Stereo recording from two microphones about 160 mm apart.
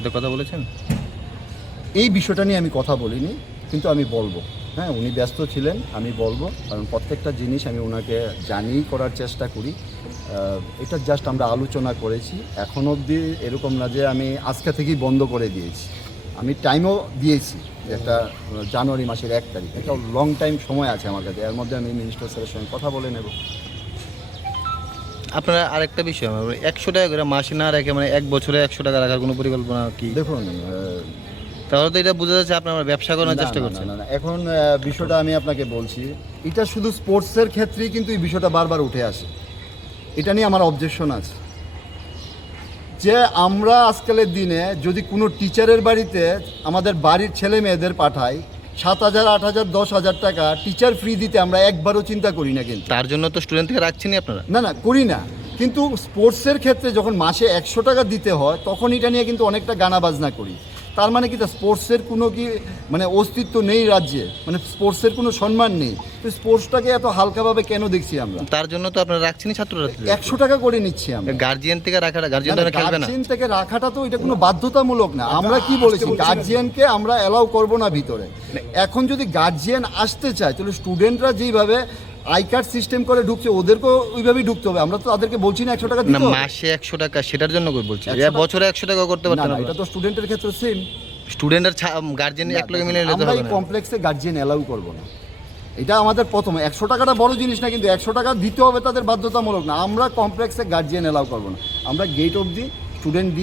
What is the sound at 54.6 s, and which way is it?
Speech, 15° left (ahead or behind).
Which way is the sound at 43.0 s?
10° left (ahead or behind).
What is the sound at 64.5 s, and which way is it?
Speech, 10° left (ahead or behind).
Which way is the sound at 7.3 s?
40° left (ahead or behind).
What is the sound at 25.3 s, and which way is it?
Speech, 10° right (ahead or behind).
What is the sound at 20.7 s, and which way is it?
Speech, 10° left (ahead or behind).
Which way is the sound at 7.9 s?
15° left (ahead or behind).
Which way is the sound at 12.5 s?
20° left (ahead or behind).